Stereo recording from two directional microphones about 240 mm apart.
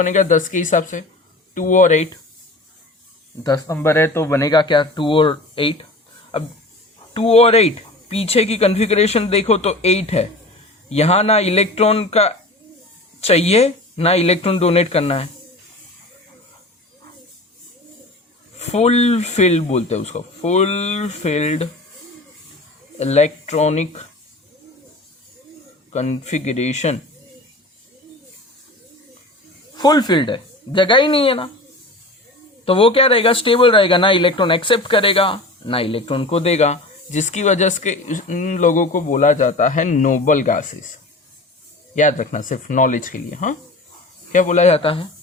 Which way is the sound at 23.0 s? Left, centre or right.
Left.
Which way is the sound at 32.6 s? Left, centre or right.
Left.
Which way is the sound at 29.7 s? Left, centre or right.
Centre.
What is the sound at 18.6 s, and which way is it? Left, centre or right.
Speech, left.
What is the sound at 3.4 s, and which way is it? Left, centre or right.
Speech, centre.